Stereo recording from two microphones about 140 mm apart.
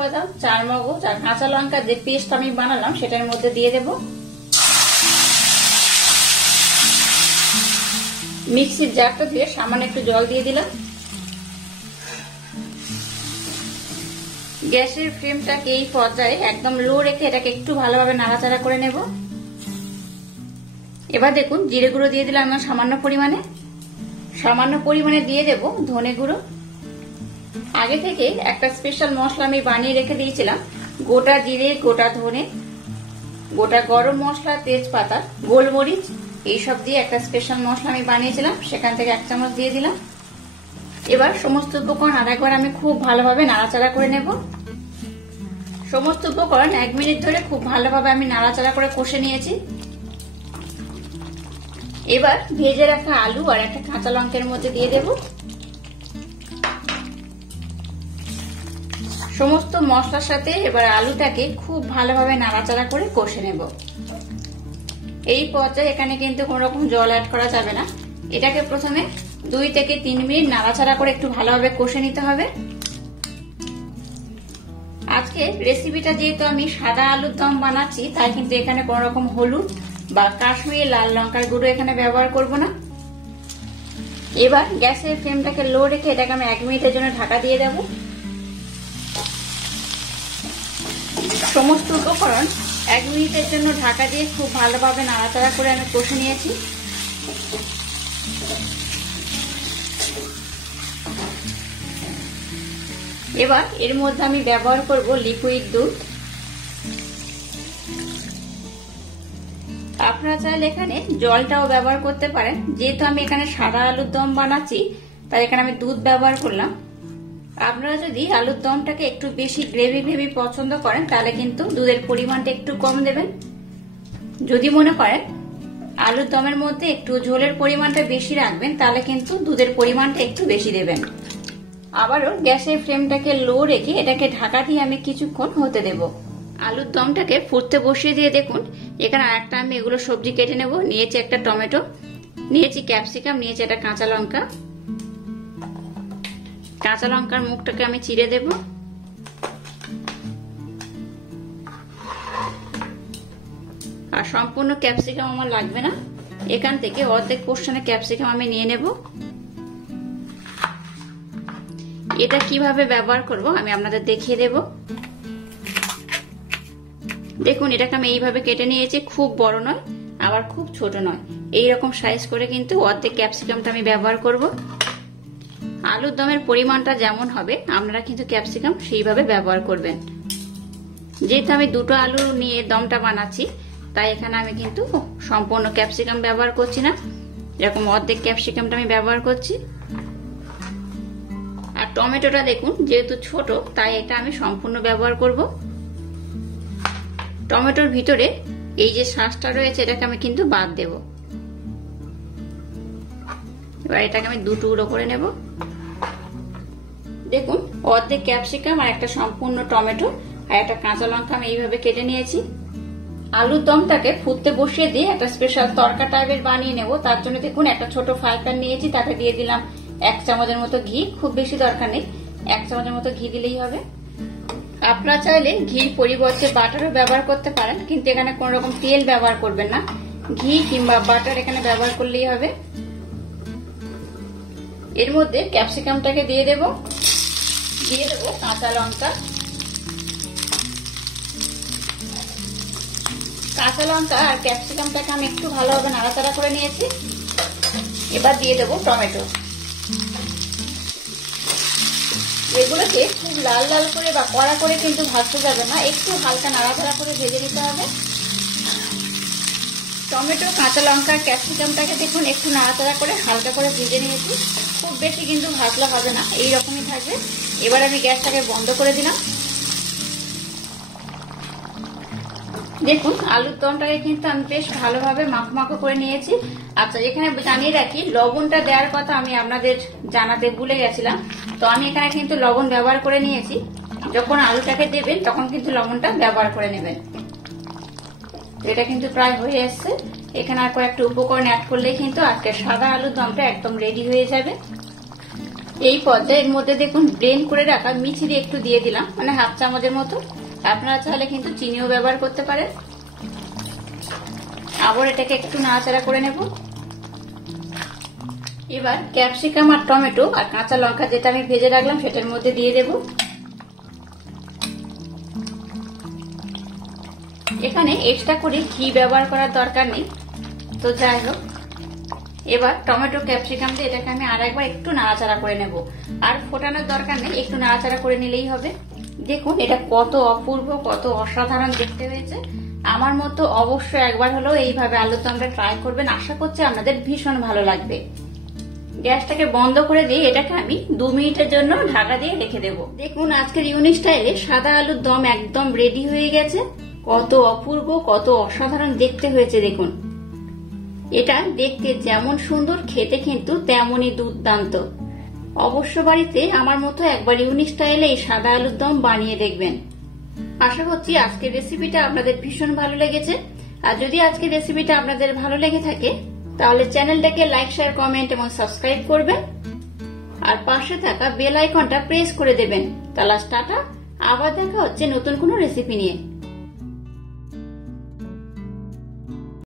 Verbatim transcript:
चार मगज और काঁচা लंका যে পেস্ট আমি বানালাম সেটার মধ্যে দিয়ে দেব। মিক্সির জারটা দিয়ে সামান্য একটু জল দিয়ে দিলাম। গ্যাসের ফ্লেমটাকে এই পর্যায়ে একদম লো রেখে এটাকে একটু ভালোভাবে নাড়াচাড়া করে নেব। এবার দেখুন জিরে গুঁড়ো দিয়ে দিলাম আমরা সামান্য পরিমাণে, সামান্য পরিমাণে দিয়ে দেব ধনে গুঁড়ো। আগে থেকে একটা স্পেশাল মশলা আমি বানিয়ে রেখে দিয়েছিলাম, গোটা জিরে, গোটা ধনে, গোটা গরম মশলা, তেজপাতা, গোলমরিচ এইসব দিয়ে একটা স্পেশাল মশলা আমি বানিয়েছিলাম, সেখান থেকে এক চামচ দিয়ে দিলাম। এবার সমস্ত উপকরণ আরেকবার আমি খুব ভালোভাবে নাড়াচাড়া করে নেব। সমস্ত উপকরণ এক মিনিট ধরে খুব ভালোভাবে আমি নাড়াচাড়া করে কষে নিয়েছি। এবার ভেজে রাখা আলু আর একটা কাঁচা লঙ্কার মধ্যে দিয়ে দেব। সমস্ত মশলার সাথে এবার আলুটাকে খুব ভালোভাবে নাড়াচাড়া করে কষে নেব। এই পর্যায়ে এখানে কিন্তু কোনো রকম জল অ্যাড করা যাবে না। এটাকে প্রথমে দুই থেকে তিন মিনিট নাড়াচাড়া করে একটু ভালোভাবে কষে নিতে হবে। আজকে রেসিপিটা যেহেতু আমি সাদা আলুর দম বানাচ্ছি, তাই কিন্তু এখানে কোনো রকম হলুদ বা কাশ্মীরি লাল লঙ্কার গুঁড়ো এখানে ব্যবহার করব না। এবার গ্যাসের ফ্লেমটাকে লো রেখে এটাকে আমি এক মিনিটের জন্য ঢাকা দিয়ে দেব। সমস্ত উপকরণ এক মিনিটের জন্য ঢাকা দিয়ে খুব ভালোভাবে নাড়াচাড়া করে আমি কষে নিয়েছি। এবার এর মধ্যে আমি ব্যবহার করব লিকুইড দুধ। আপনারা চাইলে এখানে জলটাও ব্যবহার করতে পারেন, যেহেতু আমি এখানে সাদা আলুর দম বানাচ্ছি তাই এখানে আমি দুধ ব্যবহার করলাম। আপনারা যদি আলুর দমটাকে একটু বেশি গ্রেভি গ্রেভি পছন্দ করেন তাহলে কিন্তু দুধের পরিমাণটা একটু কম দেবেন। যদি মনে করেন আলুর দমের মধ্যে একটু ঝোলের পরিমাণটা বেশি রাখবেন তাহলে কিন্তু দুধের পরিমাণটা একটু বেশি দেবেন। আবারও গ্যাসের ফ্লেমটাকে লো রেখে এটাকে ঢাকা দিয়ে আমি কিছুক্ষণ হতে দেব। আলুর দমটাকে ফুটতে বসিয়ে দিয়ে দেখুন এখানে আরেকটা আমি এগুলো সবজি কেটে নেব। নিয়েছি একটা টমেটো, নিয়েছি ক্যাপসিকাম, নিয়েছি একটা কাঁচা লঙ্কা। কাঁচা লঙ্কার মুখটাকে আমি চিড়ে দেব। আর সম্পূর্ণ ক্যাপসিকাম আমার লাগবে না, এখান থেকে অর্ধেক পোর্শনে ক্যাপসিকাম আমি নিয়ে নেব। এটা কিভাবে ব্যবহার করব আমি আপনাদের দেখিয়ে দেব। দেখুন এটাকে আমি এইভাবে কেটে নিয়েছি, খুব বড় নয় আবার খুব ছোট নয়, এইরকম সাইজ করে কিন্তু অর্ধেক ক্যাপসিকামটা আমি ব্যবহার করব। আলুর দমের পরিমাণটা যেমন হবে আপনারা কিন্তু ক্যাপসিকাম সেইভাবে ব্যবহার করবেন। যেহেতু আমি দুটো আলু নিয়ে দমটা বানাচ্ছি তাই এখানে আমি কিন্তু সম্পূর্ণ ক্যাপসিকাম ব্যবহার করছি না, এরকম অর্ধেক ক্যাপসিকামটা আমি ব্যবহার করছি। আর টমেটোটা দেখুন যেহেতু ছোট তাই এটা আমি সম্পূর্ণ ব্যবহার করব। টমেটোর ভিতরে এই যে শাঁসটা রয়েছে এটাকে আমি কিন্তু বাদ দেব। এবার এটাকে আমি দু টুকরো করে নেব। দেখুন অর্ধেক ক্যাপসিকাম আর একটা সম্পূর্ণ টমেটো আর একটা কাঁচা লঙ্কা আমি এইভাবে কেটে নিয়েছি। আলুর দমটাকে ফুটতে বসিয়ে দিয়ে একটা স্পেশাল তরকা টাইপের বানিয়ে নেব। তার জন্য দেখুন একটা ছোট ফ্রাই প্যান নিয়েছি, তাতে দিয়ে দিলাম এক চামচের মতো ঘি। খুব বেশি দরকার নেই, এক চামচের মতো ঘি দিলেই হবে। আপনারা চাইলে ঘির পরিবর্তে বাটারও ব্যবহার করতে পারেন, কিন্তু এখানে কোন রকম তেল ব্যবহার করবেন না, ঘি কিংবা বাটার এখানে ব্যবহার করলেই হবে। এর মধ্যে ক্যাপসিকামটাকে দিয়ে দেব, দিয়ে দেবো কাঁচা লঙ্কা। কাঁচা লঙ্কা আর ক্যাপসিকামটাকে আমি একটু ভালোভাবে নাড়াচাড়া করে নিয়েছি। এবার দিয়ে দেবো টমেটো। এগুলোকে খুব লাল লাল করে বা কড়া করে কিন্তু ভাজতে যাবে না, একটু হালকা নাড়াচাড়া করে ভেজে নিতে হবে। টমেটো, কাঁচা লঙ্কা, ক্যাপসিকামটাকে দেখুন একটু নাড়াচাড়া করে হালকা করে ভেজে নিয়েছি। খুব বেশি কিন্তু ভাজলে হবে না, এই রকমই থাকবে। এবার আমি গ্যাসটাকে বন্ধ করে দিলাম। দেখুন আলুর দমটাকে কিন্তু আমি বেশ ভালোভাবে মাখো মাখো করে নিয়েছি। আচ্ছা, এখানে জানিয়ে রাখি লবণটা দেওয়ার কথা আমি আপনাদের জানাতে ভুলে গেছিলাম, তো আমি এখানে কিন্তু লবণ ব্যবহার করে নিয়েছি। যখন আলুটাকে দেবেন তখন কিন্তু লবণটা ব্যবহার করে নেবেন। এটা কিন্তু প্রায় হয়ে আসছে। এখানে আর কয়েকটা উপকরণ অ্যাড করলে কিন্তু আজকে সাদা আলুর দমটা একদম রেডি হয়ে যাবে। এই পর্যায়ে এর মধ্যে দেখুন ব্লেন্ড করে রাখা মিছরি একটু দিয়ে দিলাম, মানে হাফ চামচের মতো। আপনারা চাইলে কিন্তু চিনিও ব্যবহার করতে পারেন। আবার এটাকে একটু নাড়াচাড়া করে নেব। এবার ক্যাপসিকাম আর টমেটো আর কাঁচা লঙ্কা যেটা আমি ভেজে রাখলাম সেটার মধ্যে দিয়ে দেব। এখানে এক্সট্রা করে ঘি ব্যবহার করার দরকার নেই, তো যাই হোক। এবার টমেটো ক্যাপসিকাম দিয়ে এটাকে আমি আর একবার একটু নাড়াচাড়া করে নেব। আর ফোটানোর দরকার নেই, একটু নাড়াচাড়া করে নিলেই হবে। দেখুন এটা কত অপূর্ব, কত অসাধারণ দেখতে হয়েছে। আমার মতো অবশ্যই একবার হলেও এইভাবে আলুর দমটা ট্রাই করবেন, আশা করছি আপনাদের ভীষণ ভালো লাগবে। গ্যাসটাকে বন্ধ করে দিয়ে এটাকে আমি দু মিনিটের জন্য ঢাকা দিয়ে রেখে দেব। দেখুন আজকের ইউনিক স্টাইলে সাদা আলুর দম একদম রেডি হয়ে গেছে। কত অপূর্ব, কত অসাধারণ দেখতে হয়েছে দেখুন। এটা দেখতে যেমন সুন্দর, খেতে কিন্তু তেমনই দুর্দান্ত। অবশ্য বাড়িতে আমার মতো একবার ইউনিক স্টাইলে এই সাদা আলুর দম বানিয়ে দেখবেন। আশা করছি আজকের রেসিপিটা আপনাদের ভীষণ ভালো লেগেছে। আর যদি আজকের রেসিপিটা আপনাদের ভালো লেগে থাকে তাহলে চ্যানেলটাকে লাইক, শেয়ার, কমেন্ট এবং সাবস্ক্রাইব করবেন। আর পাশে থাকা বেল আইকনটা প্রেস করে দেবেন। তাহলে টাটা, আবার দেখা হচ্ছে নতুন কোনো রেসিপি নিয়ে।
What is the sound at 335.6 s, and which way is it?
A woman's voice, 50° right (ahead or behind).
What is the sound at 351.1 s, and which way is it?
A woman's voice, 60° left (ahead or behind).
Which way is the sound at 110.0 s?
65° right (ahead or behind).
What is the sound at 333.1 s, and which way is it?
A woman's voice, 40° right (ahead or behind).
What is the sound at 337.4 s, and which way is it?
A woman's voice, 50° right (ahead or behind).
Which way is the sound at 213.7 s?
35° right (ahead or behind).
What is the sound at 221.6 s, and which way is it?
A woman's voice, 50° right (ahead or behind).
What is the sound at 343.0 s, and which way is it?
A woman's voice, 60° left (ahead or behind).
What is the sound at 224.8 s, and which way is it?
A woman's voice, 80° right.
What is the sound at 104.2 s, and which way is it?
A woman's voice, 40° right (ahead or behind).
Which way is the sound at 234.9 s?
50° right (ahead or behind).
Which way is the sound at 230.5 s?
60° right (ahead or behind).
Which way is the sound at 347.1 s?
55° left (ahead or behind).